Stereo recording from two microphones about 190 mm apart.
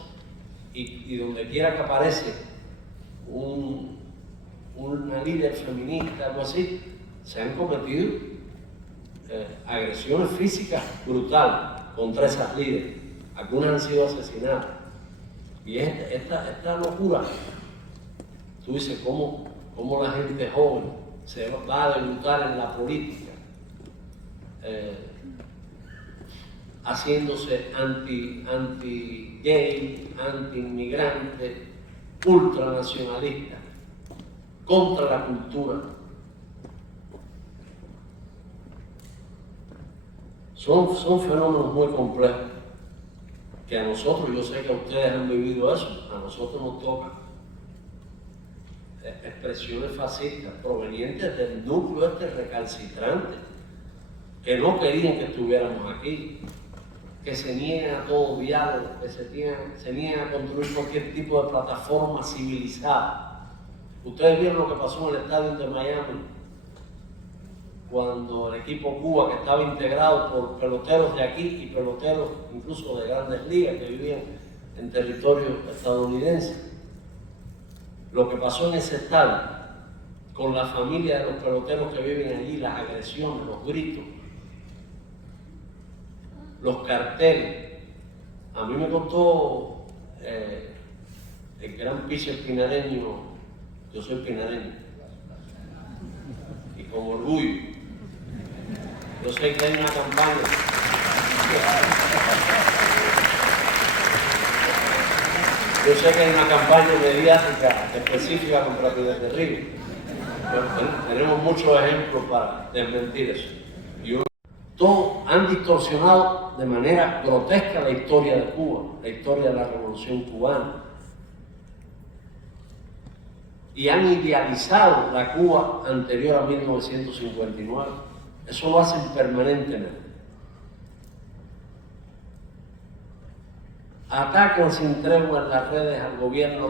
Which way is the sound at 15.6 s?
40° right (ahead or behind).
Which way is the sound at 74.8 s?
40° right (ahead or behind).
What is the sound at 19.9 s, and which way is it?
A man's voice, 40° right (ahead or behind).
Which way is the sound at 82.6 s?
40° right (ahead or behind).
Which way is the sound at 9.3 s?
40° right (ahead or behind).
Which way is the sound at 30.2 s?
40° right (ahead or behind).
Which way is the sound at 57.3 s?
40° right (ahead or behind).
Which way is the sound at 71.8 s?
50° right (ahead or behind).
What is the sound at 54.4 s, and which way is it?
A man's voice, 40° right (ahead or behind).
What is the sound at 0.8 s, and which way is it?
A man's voice, 40° right (ahead or behind).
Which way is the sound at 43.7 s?
35° right (ahead or behind).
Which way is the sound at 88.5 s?
40° right (ahead or behind).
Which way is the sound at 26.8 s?
40° right (ahead or behind).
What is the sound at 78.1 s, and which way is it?
A man's voice, 40° right (ahead or behind).